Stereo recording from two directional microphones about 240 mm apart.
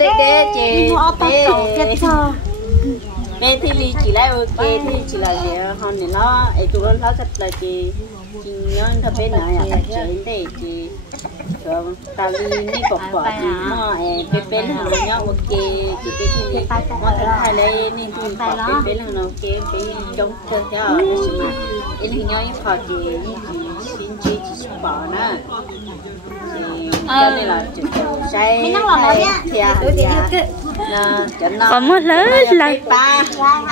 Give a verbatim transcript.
Chị bé thì lì chỉ lại ok thì chỉ là gì hôm nay nó ấy tụi nó nó rất là chị chị nhớ thật bé này à chị để chị rồi tao đi ní cột cột chị nó bé bé là nó nhớ ok chị bé thì nó thật hay lấy nên tụi nó bé bé là nó ok bé chống chơi theo cái gì mà em thì nhớ những khó chị chị xin chị chị bỏ nữa cho nên là chị say thì à thì à có một lớn là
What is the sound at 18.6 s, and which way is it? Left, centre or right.
Speech, centre.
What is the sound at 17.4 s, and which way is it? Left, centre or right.
Speech, left.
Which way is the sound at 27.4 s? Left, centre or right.
Centre.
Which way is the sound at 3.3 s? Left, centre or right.
Centre.